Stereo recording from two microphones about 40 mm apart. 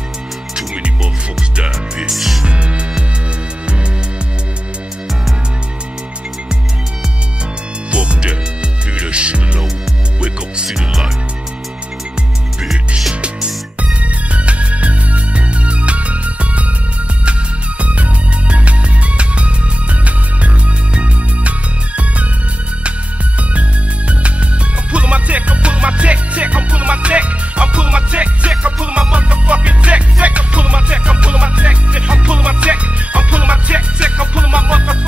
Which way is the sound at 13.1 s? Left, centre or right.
Right.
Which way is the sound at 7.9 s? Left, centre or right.
Right.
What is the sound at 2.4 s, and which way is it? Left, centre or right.
Music, right.